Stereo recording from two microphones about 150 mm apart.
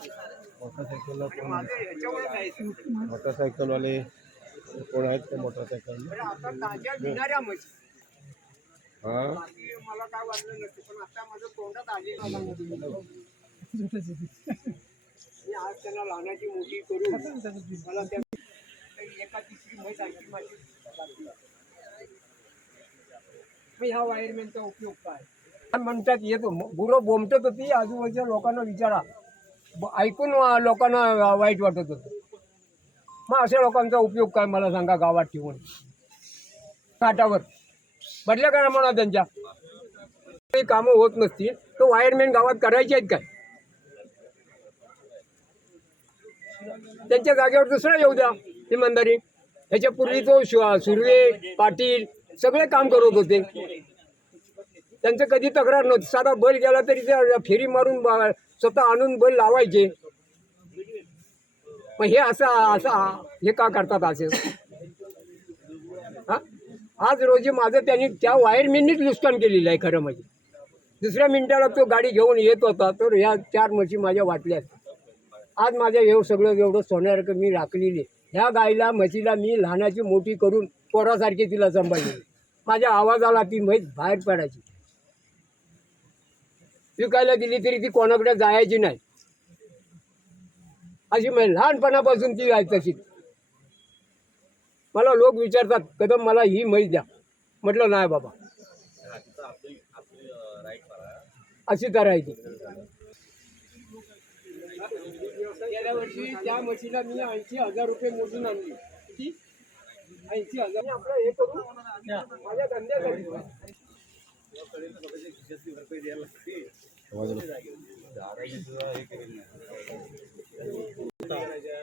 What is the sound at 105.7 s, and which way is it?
A man's voice, 55° right (ahead or behind).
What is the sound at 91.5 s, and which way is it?
A man's voice, centre (ahead or behind).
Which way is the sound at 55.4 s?
30° left (ahead or behind).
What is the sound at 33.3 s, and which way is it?
A man's voice, 5° left (ahead or behind).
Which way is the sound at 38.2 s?
5° left (ahead or behind).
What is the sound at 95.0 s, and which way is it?
A man's voice, 5° right (ahead or behind).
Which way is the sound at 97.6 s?
Centre (ahead or behind).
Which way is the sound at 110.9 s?
45° right (ahead or behind).